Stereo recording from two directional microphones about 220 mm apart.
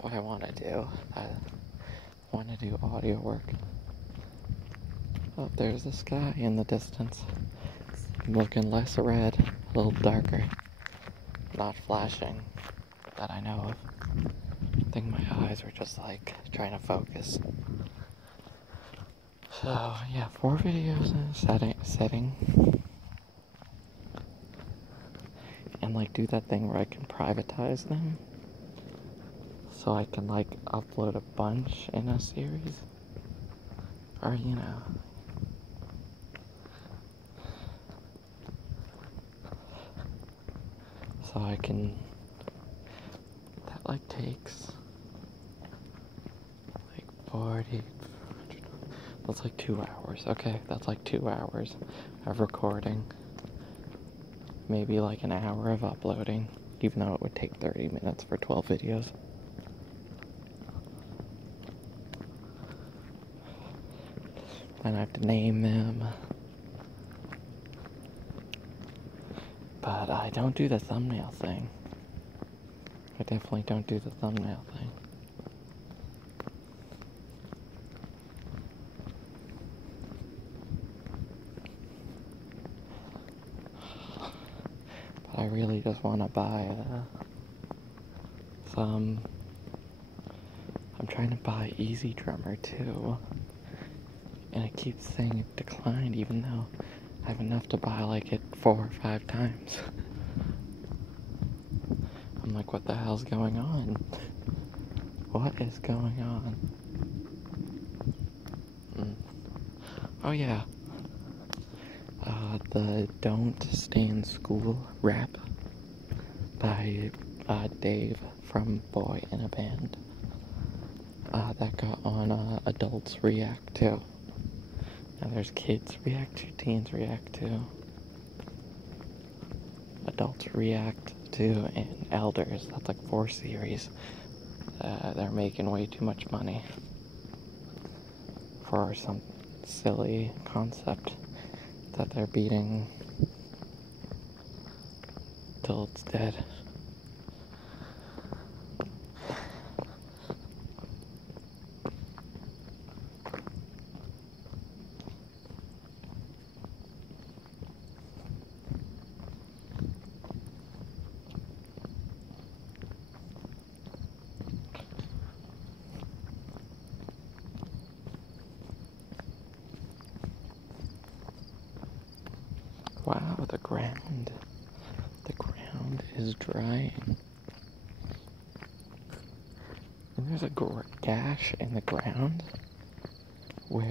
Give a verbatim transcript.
what I want to do. I want to do audio work. Oh, there's the sky in the distance. It's looking less red, a little darker. Not flashing that I know of. I think my eyes were just like trying to focus. So yeah, four videos in a setting, setting. And like do that thing where I can privatize them. So I can like upload a bunch in a series. Or you know. So I can, that like takes like forty, that's like two hours. Okay, that's like two hours of recording. Maybe like an hour of uploading, even though it would take thirty minutes for twelve videos. Then I have to name them. But I don't do the thumbnail thing. I definitely don't do the thumbnail thing. But I really just want to buy uh, some... I'm trying to buy Easy Drummer too. And it keeps saying it declined even though I have enough to buy like it four or five times. I'm like, what the hell's going on? What is going on? Mm. Oh yeah. Uh, the Don't Stay in School rap by uh, Dave from Boy in a Band. Uh, that got on uh, Adults React too. Now there's Kids React to, Teens React to, Adults React to, and Elders. That's like four series. Uh, they're making way too much money for some silly concept that they're beating till it's dead. Wow, the ground, the ground is drying. And there's a gash in the ground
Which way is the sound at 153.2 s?
15° right (ahead or behind).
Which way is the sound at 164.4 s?
20° right (ahead or behind).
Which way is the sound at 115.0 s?
20° right (ahead or behind).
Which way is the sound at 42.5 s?
10° right (ahead or behind).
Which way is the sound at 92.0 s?
10° right (ahead or behind).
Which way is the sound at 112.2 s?
10° right (ahead or behind).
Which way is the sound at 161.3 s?
25° right (ahead or behind).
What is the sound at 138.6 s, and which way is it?
Speech, 15° right (ahead or behind).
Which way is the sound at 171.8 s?
20° right (ahead or behind).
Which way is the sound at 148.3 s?
25° right (ahead or behind).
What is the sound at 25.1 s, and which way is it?
Speech, 10° right (ahead or behind).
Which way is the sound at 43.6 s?
5° left (ahead or behind).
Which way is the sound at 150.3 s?
20° right (ahead or behind).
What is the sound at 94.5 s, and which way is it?
Speech, 5° right (ahead or behind).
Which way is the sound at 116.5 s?
10° right (ahead or behind).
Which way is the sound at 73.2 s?
10° right (ahead or behind).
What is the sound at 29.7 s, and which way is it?
Speech, 10° right (ahead or behind).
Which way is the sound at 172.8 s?
10° right (ahead or behind).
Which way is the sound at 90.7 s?
10° right (ahead or behind).